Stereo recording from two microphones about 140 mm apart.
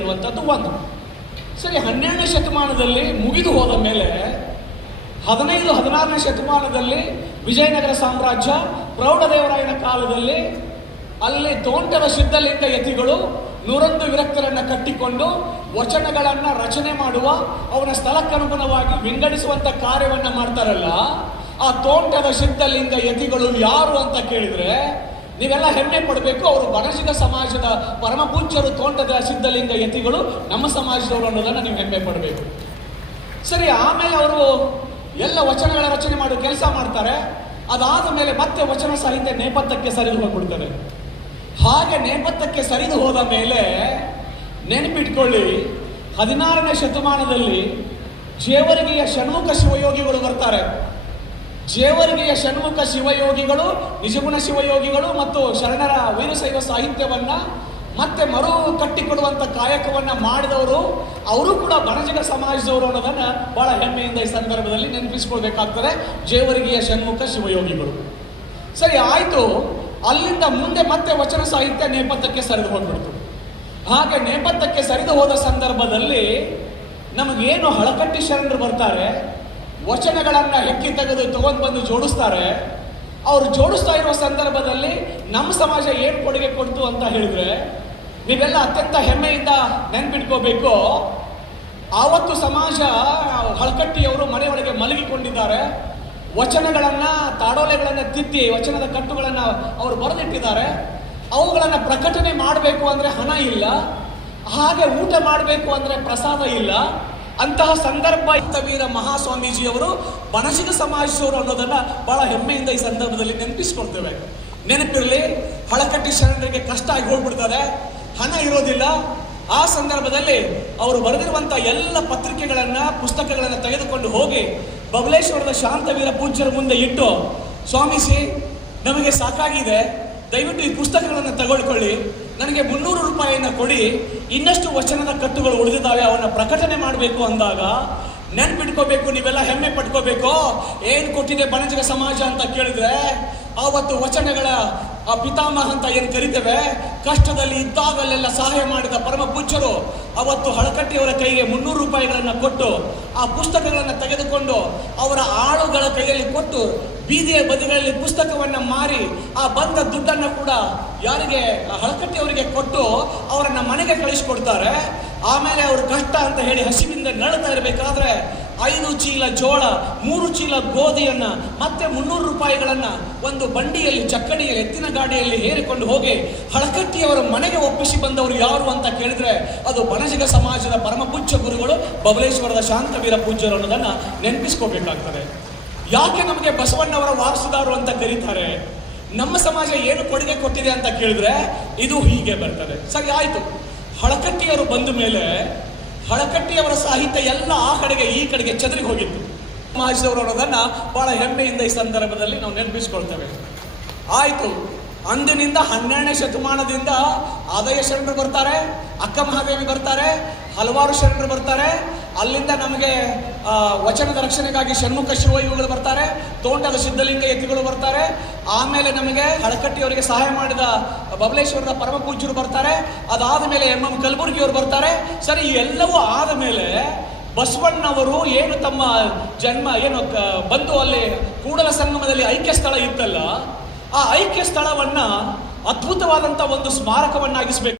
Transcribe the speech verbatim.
ಇರುವಂಥದ್ದು ಒಂದು. ಸರಿ, ಹನ್ನೆರಡನೇ ಶತಮಾನದಲ್ಲಿ ಮುಗಿದು ಹೋದ ಮೇಲೆ ಹದಿನೈದು ಹದಿನಾರನೇ ಶತಮಾನದಲ್ಲಿ ವಿಜಯನಗರ ಸಾಮ್ರಾಜ್ಯ ಪ್ರೌಢದೇವರಾಯನ ಕಾಲದಲ್ಲಿ ಅಲ್ಲಿ ತೋಂಟದ ಸಿದ್ಧಲಿಂಗ ಯತಿಗಳು ನೂರೊಂದು ವಿರಕ್ತರನ್ನು ಕಟ್ಟಿಕೊಂಡು ವಚನಗಳನ್ನು ರಚನೆ ಮಾಡುವ, ಅವನ ಸ್ಥಳಕ್ಕನುಗುಣವಾಗಿ ವಿಂಗಡಿಸುವಂಥ ಕಾರ್ಯವನ್ನು ಮಾಡ್ತಾರಲ್ಲ, ಆ ತೋಂಟದ ಸಿದ್ಧಲಿಂಗ ಯತಿಗಳು ಯಾರು ಅಂತ ಕೇಳಿದರೆ ನೀವೆಲ್ಲ ಹೆಮ್ಮೆ ಪಡಬೇಕು. ಅವರು ಬನಸಿಗ ಸಮಾಜದ ಪರಮಪೂಜ್ಯರು ತೋಂಟದ ಸಿದ್ಧಲಿಂಗ ಯತಿಗಳು ನಮ್ಮ ಸಮಾಜದವರು ಅನ್ನೋದನ್ನು ನೀವು ಹೆಮ್ಮೆ ಪಡಬೇಕು. ಸರಿ, ಆಮೇಲೆ ಅವರು ಎಲ್ಲ ವಚನಗಳ ರಚನೆ ಮಾಡೋ ಕೆಲಸ ಮಾಡ್ತಾರೆ. ಅದಾದ ಮೇಲೆ ಮತ್ತೆ ವಚನ ಸಾಹಿತ್ಯ ನೇಪಥ್ಯಕ್ಕೆ ಸರಿದು ಹೋಗ್ಬಿಡ್ತಾರೆ. ಹಾಗೆ ನೇಪಥ್ಯಕ್ಕೆ ಸರಿದು ಹೋದ ಮೇಲೆ ನೆನಪಿಟ್ಕೊಳ್ಳಿ, ಹದಿನಾರನೇ ಶತಮಾನದಲ್ಲಿ ಜೇವರ್ಗಿಯ ಷಣ್ಮುಖ ಶಿವಯೋಗಿಗಳು ಬರ್ತಾರೆ. ಜೇವರ್ಗಿಯ ಷಣ್ಮುಖ ಶಿವಯೋಗಿಗಳು, ನಿಜಗುಣ ಶಿವಯೋಗಿಗಳು ಮತ್ತು ಶರಣರ ವೀರಶೈವ ಸಾಹಿತ್ಯವನ್ನ ಮತ್ತೆ ಮರು ಕಟ್ಟಿಕೊಡುವಂಥ ಕಾಯಕವನ್ನ ಮಾಡಿದವರು ಅವರು ಕೂಡ ಬಣಜಿಗ ಸಮಾಜದವರು ಅನ್ನೋದನ್ನ ಬಹಳ ಹೆಮ್ಮೆಯಿಂದ ಈ ಸಂದರ್ಭದಲ್ಲಿ ನೆನಪಿಸ್ಕೊಳ್ಬೇಕಾಗ್ತದೆ. ಜೇವರ್ಗಿಯ ಷಣ್ಮುಖ ಶಿವಯೋಗಿಗಳು. ಸರಿ ಆಯ್ತು, ಅಲ್ಲಿಂದ ಮುಂದೆ ಮತ್ತೆ ವಚನ ಸಾಹಿತ್ಯ ನೇಪಥ್ಯಕ್ಕೆ ಸರಿದು ಹೋಗ್ಬಿಡ್ತು. ಹಾಗೆ ನೇಪಥ್ಯಕ್ಕೆ ಸರಿದು ಹೋದ ಸಂದರ್ಭದಲ್ಲಿ ನಮಗೇನು ಹಳಕಟ್ಟಿ ಶರಣರು ಬರ್ತಾರೆ, ವಚನಗಳನ್ನ ಹೆಕ್ಕಿ ತೆಗೆದು ತಗೊಂಡು ಬಂದು ಜೋಡಿಸ್ತಾರೆ. ಅವರು ಜೋಡಿಸ್ತಾ ಇರುವ ಸಂದರ್ಭದಲ್ಲಿ ನಮ್ಮ ಸಮಾಜ ಏನು ಕೊಡುಗೆ ಕೊಡ್ತು ಅಂತ ಹೇಳಿದ್ರೆ ನೀವೆಲ್ಲ ಅತ್ಯಂತ ಹೆಮ್ಮೆಯಿಂದ ನೆನ್ಪಿಟ್ಕೋಬೇಕು. ಆವತ್ತು ಸಮಾಜ ಹಳಕಟ್ಟಿಯವರು ಮನೆಯೊಳಗೆ ಮಲಗಿಕೊಂಡಿದ್ದಾರೆ. ವಚನಗಳನ್ನ, ತಾಡೋಲೆಗಳನ್ನ ತಿದ್ದಿ ವಚನದ ಕಟ್ಟುಗಳನ್ನ ಅವರು ಬರೆದಿಟ್ಟಿದ್ದಾರೆ. ಅವುಗಳನ್ನ ಪ್ರಕಟಣೆ ಮಾಡಬೇಕು ಅಂದ್ರೆ ಹಣ ಇಲ್ಲ, ಹಾಗೆ ಊಟ ಮಾಡಬೇಕು ಅಂದ್ರೆ ಪ್ರಸಾದ ಇಲ್ಲ. ಅಂತಹ ಸಂದರ್ಭ ವೀರ ಮಹಾಸ್ವಾಮೀಜಿಯವರು ಬಣಜಿಗ ಸಮಾಜದವರು ಅನ್ನೋದನ್ನ ಬಹಳ ಹೆಮ್ಮೆಯಿಂದ ಈ ಸಂದರ್ಭದಲ್ಲಿ ನೆನಪಿಸ್ಕೊಳ್ತೇವೆ. ನೆನಪಿರಲಿ, ಹಳಕಟ್ಟಿ ಶರಣರಿಗೆ ಕಷ್ಟ ಆಗಿ ಹೋಗ್ಬಿಡ್ತಾರೆ, ಹಣ ಇರೋದಿಲ್ಲ. ಆ ಸಂದರ್ಭದಲ್ಲಿ ಅವರು ಬರೆದಿರುವಂತಹ ಎಲ್ಲ ಪತ್ರಿಕೆಗಳನ್ನ, ಪುಸ್ತಕಗಳನ್ನ ತೆಗೆದುಕೊಂಡು ಹೋಗಿ ಬಬಲೇಶ್ವರದ ಶಾಂತವೀರ ಪೂಜ್ಯರ ಮುಂದೆ ಇಟ್ಟು, ಸ್ವಾಮೀಜಿ ನಮಗೆ ಸಾಕಾಗಿದೆ, ದಯವಿಟ್ಟು ಈ ಪುಸ್ತಕಗಳನ್ನು ತಗೊಳ್ಕೊಳ್ಳಿ, ನನಗೆ ಮುನ್ನೂರು ರೂಪಾಯಿನ ಕೊಡಿ, ಇನ್ನಷ್ಟು ವಚನದ ಕಟ್ಟುಗಳು ಉಳಿದಿದ್ದಾವೆ, ಅವನ್ನ ಪ್ರಕಟಣೆ ಮಾಡಬೇಕು ಅಂದಾಗ ನೆನ್ಪಿಟ್ಕೋಬೇಕು, ನೀವೆಲ್ಲ ಹೆಮ್ಮೆ ಪಟ್ಕೋಬೇಕು. ಏನ್ ಕೊಟ್ಟಿದೆ ಬಣಜಿಗ ಸಮಾಜ ಅಂತ ಕೇಳಿದ್ರೆ ಆವತ್ತು ವಚನಗಳ ಆ ಪಿತಾಮಹ ಅಂತ ಏನ್ ಕರಿತೇವೆ, ಕಷ್ಟದಲ್ಲಿ ಇದ್ದಾಗಲೆಲ್ಲ ಸಹಾಯ ಮಾಡಿದ ಪರಮ ಪೂಜ್ಯರು ಅವತ್ತು ಹಳಕಟ್ಟಿಯವರ ಕೈಗೆ ಮುನ್ನೂರು ರೂಪಾಯಿಗಳನ್ನ ಕೊಟ್ಟು ಆ ಪುಸ್ತಕಗಳನ್ನ ತೆಗೆದುಕೊಂಡು ಅವರ ಆಳುಗಳ ಕೈಯಲ್ಲಿ ಕೊಟ್ಟು ಬೀದಿಯ ಬದಿಗಳಲ್ಲಿ ಪುಸ್ತಕವನ್ನ ಮಾರಿ ಆ ಬಂದ ದುಡ್ಡನ್ನು ಕೂಡ ಯಾರಿಗೆ, ಹಳಕಟ್ಟಿಯವರಿಗೆ ಕೊಟ್ಟು ಅವರನ್ನ ಮನೆಗೆ ಕಳಿಸ್ಕೊಡ್ತಾರೆ. ಆಮೇಲೆ ಅವರು ಕಷ್ಟ ಅಂತ ಹೇಳಿ ಹಸಿವಿಂದ ನಳತಾ ಇರಬೇಕಾದ್ರೆ ಐದು ಚೀಲ ಜೋಳ, ಮೂರು ಚೀಲ ಗೋಧಿಯನ್ನ ಮತ್ತೆ ಮುನ್ನೂರು ರೂಪಾಯಿಗಳನ್ನ ಒಂದು ಬಂಡಿಯಲ್ಲಿ, ಚಕ್ಕಡಿಯಲ್ಲಿ, ಎತ್ತಿನ ಗಾಡಿಯಲ್ಲಿ ಹೇರಿಕೊಂಡು ಹೋಗಿ ಹಳಕಟ್ಟಿಯವರ ಮನೆಗೆ ಒಪ್ಪಿಸಿ ಬಂದವರು ಯಾರು ಅಂತ ಕೇಳಿದ್ರೆ ಅದು ಬಣಜಿಗ ಸಮಾಜದ ಪರಮಪೂಜ್ಯ ಗುರುಗಳು ಬಬಲೇಶ್ವರದ ಶಾಂತವೀರ ಪೂಜ್ಯರು ಅನ್ನೋದನ್ನ ನೆನಪಿಸ್ಕೋಬೇಕಾಗ್ತದೆ. ಯಾಕೆ ನಮಗೆ ಬಸವಣ್ಣವರ ವಾರಸುದಾರರು ಅಂತ ಕರೀತಾರೆ, ನಮ್ಮ ಸಮಾಜ ಏನು ಕೊಡುಗೆ ಕೊಟ್ಟಿದೆ ಅಂತ ಕೇಳಿದ್ರೆ ಇದು ಹೀಗೆ ಬರ್ತದೆ. ಸರಿ ಆಯ್ತು, ಹಳಕಟ್ಟಿಯವರು ಬಂದ ಮೇಲೆ ಹಳಕಟ್ಟಿಯವರ ಸಾಹಿತ್ಯ ಎಲ್ಲ ಆ ಕಡೆಗೆ ಈ ಕಡೆಗೆ ಚದರಿ ಹೋಗಿತ್ತು. ಸಮಾಜದವರು ಅನ್ನೋದನ್ನ ಬಹಳ ಹೆಮ್ಮೆಯಿಂದ ಈ ಸಂದರ್ಭದಲ್ಲಿ ನಾವು ನೆನಪಿಸ್ಕೊಳ್ತೇವೆ. ಆಯ್ತು, ಅಂದಿನಿಂದ ಹನ್ನೆರಡನೇ ಶತಮಾನದಿಂದ ಆದಾಯ ಶರಣರು ಬರ್ತಾರೆ, ಅಕ್ಕ ಮಹಾದೇವಿ ಬರ್ತಾರೆ, ಹಲವಾರು ಶರಣರು ಬರ್ತಾರೆ. ಅಲ್ಲಿಂದ ನಮಗೆ ವಚನದ ರಕ್ಷಣೆಗಾಗಿ ಷಣ್ಮುಖ ಶಿವಯೋಗಿಗಳು ಬರ್ತಾರೆ, ತೋಂಟದ ಸಿದ್ಧಲಿಂಗ ಯತಿಗಳು ಬರ್ತಾರೆ. ಆಮೇಲೆ ನಮಗೆ ಹಳಕಟ್ಟಿಯವರಿಗೆ ಸಹಾಯ ಮಾಡಿದ ಬಬಲೇಶ್ವರದ ಪರಮ ಪೂಜ್ಯರು ಬರ್ತಾರೆ. ಅದಾದ ಮೇಲೆ ಎಂ ಎಂ ಕಲಬುರ್ಗಿಯವರು ಬರ್ತಾರೆ. ಸರಿ, ಎಲ್ಲವೂ ಆದ ಮೇಲೆ ಬಸವಣ್ಣವರು ಏನು ತಮ್ಮ ಜನ್ಮ ಏನು ಬಂದು ಅಲ್ಲಿ ಕೂಡಲ ಸಂಗಮದಲ್ಲಿ ಐಕ್ಯ ಸ್ಥಳ ಇತ್ತಲ್ಲ, ಆ ಐಕ್ಯ ಸ್ಥಳವನ್ನ ಅದ್ಭುತವಾದಂಥ ಒಂದು ಸ್ಮಾರಕವನ್ನಾಗಿಸಬೇಕು.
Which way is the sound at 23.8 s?
35° left (ahead or behind).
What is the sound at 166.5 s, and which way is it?
A man's voice, 35° left (ahead or behind).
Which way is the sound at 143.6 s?
35° left (ahead or behind).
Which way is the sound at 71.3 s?
35° left (ahead or behind).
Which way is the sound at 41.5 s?
30° left (ahead or behind).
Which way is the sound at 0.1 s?
35° left (ahead or behind).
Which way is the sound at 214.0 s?
35° left (ahead or behind).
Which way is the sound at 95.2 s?
35° left (ahead or behind).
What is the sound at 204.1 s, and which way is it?
A man's voice, 30° left (ahead or behind).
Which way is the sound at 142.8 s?
35° left (ahead or behind).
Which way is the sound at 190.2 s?
35° left (ahead or behind).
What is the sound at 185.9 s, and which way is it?
A man's voice, 35° left (ahead or behind).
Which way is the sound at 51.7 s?
30° left (ahead or behind).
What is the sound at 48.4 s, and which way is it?
A man's voice, 35° left (ahead or behind).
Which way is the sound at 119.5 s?
35° left (ahead or behind).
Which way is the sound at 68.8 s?
30° left (ahead or behind).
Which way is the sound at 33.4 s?
35° left (ahead or behind).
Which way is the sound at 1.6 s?
35° left (ahead or behind).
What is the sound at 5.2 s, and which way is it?
A man's voice, 35° left (ahead or behind).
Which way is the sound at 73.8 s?
30° left (ahead or behind).